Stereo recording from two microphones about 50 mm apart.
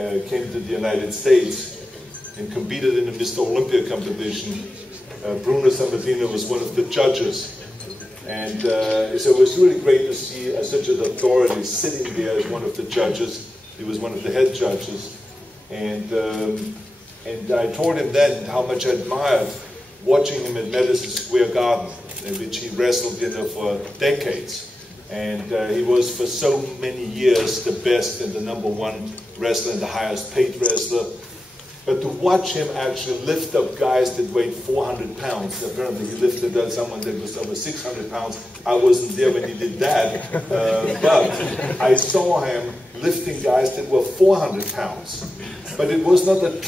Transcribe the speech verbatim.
I came to the United States and competed in the Mister Olympia competition. Uh, Bruno Sammartino was one of the judges. And uh, so it was really great to see uh, such an authority sitting there as one of the judges. He was one of the head judges. And, um, and I told him then how much I admired watching him at Madison Square Garden, in which he wrestled, you know, for decades. And uh, he was for so many years the best and the number one wrestler and the highest paid wrestler. But to watch him actually lift up guys that weighed four hundred pounds, apparently he lifted up someone that was over six hundred pounds. I wasn't there when he did that, uh, but I saw him lifting guys that were four hundred pounds. But it was not a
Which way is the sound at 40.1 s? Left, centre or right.
Left.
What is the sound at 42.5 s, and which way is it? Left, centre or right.
A man's voice, centre.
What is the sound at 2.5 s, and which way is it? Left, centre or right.
A man's voice, centre.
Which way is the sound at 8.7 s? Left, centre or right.
Centre.